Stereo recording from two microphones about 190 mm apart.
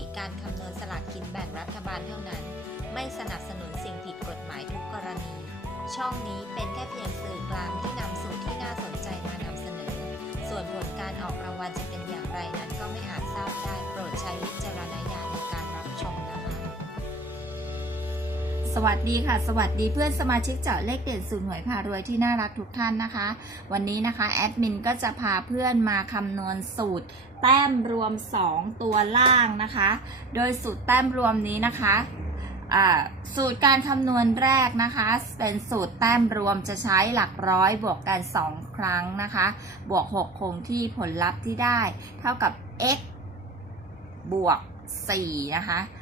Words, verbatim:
การคำนวณสลากกินแบ่งรัฐบาลเท่านั้นไม่สนับสนุนสิ่งผิดกฎหมายทุกกรณีช่องนี้เป็นแค่เพียงสื่อกลางที่นำสูตรที่น่าสนใจมานำเสนอส่วนผลการออกรางวัลจะเป็นอย่างไรนั้นก็ไม่อาจทราบได้โปรดใช้วิจารณญาณในการรับชมนะคะสวัสดีค่ะสวัสดีเพื่อนสมาชิกเจาะเลขเด่นสูตรหวยพารวยที่น่ารักทุกท่านนะคะวันนี้นะคะแอดมินก็จะพาเพื่อนมาคำนวณสูตรแต้มรวมสองตัวล่างนะคะโดยสูตรแต้มรวมนี้นะคะสูตรการคำนวณแรกนะคะเป็นสูตรแต้มรวมจะใช้หลักร้อยบวกกันสองครั้งนะคะบวกหกคงที่ผลลัพธ์ที่ได้เท่ากับ x บวกสี่นะคะ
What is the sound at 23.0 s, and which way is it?
A woman's voice, 20° right (ahead or behind).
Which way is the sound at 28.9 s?
35° right (ahead or behind).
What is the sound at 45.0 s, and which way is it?
A woman's voice, 15° right (ahead or behind).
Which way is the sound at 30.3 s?
15° right (ahead or behind).